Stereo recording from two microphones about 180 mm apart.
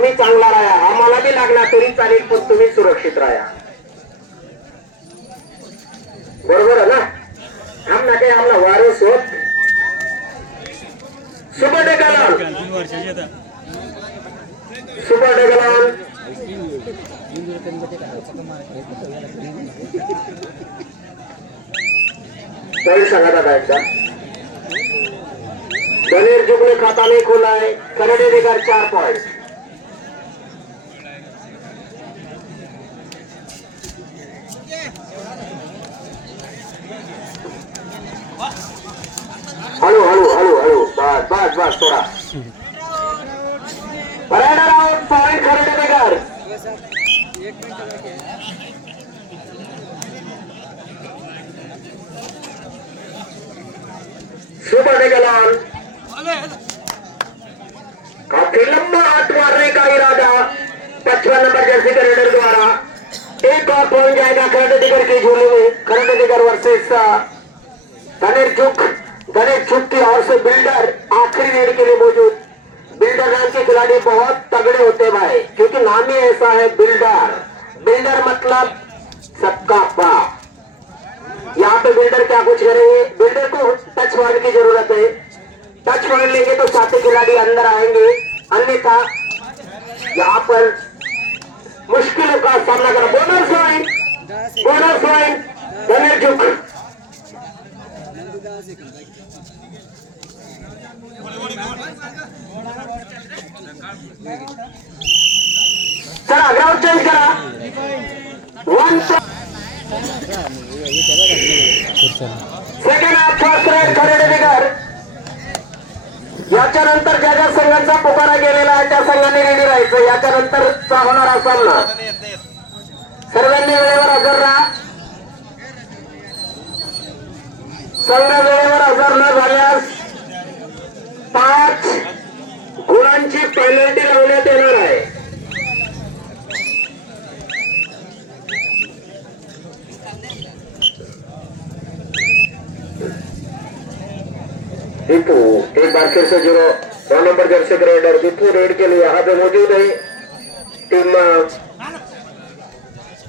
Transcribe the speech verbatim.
तुम्ही चांगला राहा, आम्हाला बी लागला तरी चालेल, पण तुम्ही सुरक्षित राहा. बरोबर आहे ना? थांब ना, काही आम्हाला वारस होत सुपर डेकालाल सुपर डेकालाल पॉइंट सांगा दादा एकदा. गणेश जुगले खाता नहीं खोला है, करने देकर चार पॉइंट. हळू हळू हळू हळू बस बस बस थोडा राइडर आउट, पॉइंट करने देकर. सुपर डेकालाल काफी लंबा हाथ मारने का इरादा पचपन नंबर जर्सी के रेडर द्वारा. एक और पहुंच जाएगा करंट दिगर के झूले में. करंट दिगर वर्सेस गणेश चुक. गणेश चुक की ओर से बिल्डर आखिरी रेड के लिए मौजूद. बिल्डर नाम के खिलाड़ी बहुत तगड़े होते भाई, क्योंकि नाम ही ऐसा है बिल्डर. बिल्डर मतलब सबका बाप. यहाँ पे बिल्डर क्या कुछ करेंगे, बिल्डर को टच पॉइंट की जरूरत है. टच पॉइंट लेंगे तो साथी खिलाड़ी अंदर आएंगे, अन्यथा यहाँ पर मुश्किलों का सामना करना. Bonus point, bonus point Ganesh चुक. चला ग्राउंड चेंज करा. One second half first red खरेडी दिगर. याच्यानंतर ज्या ज्या संघांचा पुकारा गेलेला आहे त्या संघांनी रेडी राहायचं. याच्यानंतरचा होणारा सामना सर्वांनी वेळेवर हजर राहा. संघ वेळेवर हजर न झाल्यास पाच गुणांची पेनल्टी लावण्यात येणार आहे. दीपू एक बार फिर से जीरो दो number Jersey raider Deepu red के लिए यहाँ पे मौजूद है. टीम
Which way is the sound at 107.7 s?
50° right (ahead or behind).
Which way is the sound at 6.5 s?
65° left (ahead or behind).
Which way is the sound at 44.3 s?
30° left (ahead or behind).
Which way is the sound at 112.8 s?
35° left (ahead or behind).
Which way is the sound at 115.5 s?
15° left (ahead or behind).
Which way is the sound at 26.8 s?
30° left (ahead or behind).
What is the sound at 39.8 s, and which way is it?
Bow-wow, 25° left (ahead or behind).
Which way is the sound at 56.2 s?
5° right (ahead or behind).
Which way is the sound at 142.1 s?
55° right (ahead or behind).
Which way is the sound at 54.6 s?
60° left (ahead or behind).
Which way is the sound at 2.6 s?
60° left (ahead or behind).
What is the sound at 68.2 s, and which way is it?
Speech, 25° left (ahead or behind).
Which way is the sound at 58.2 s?
65° left (ahead or behind).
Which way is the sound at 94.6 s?
40° left (ahead or behind).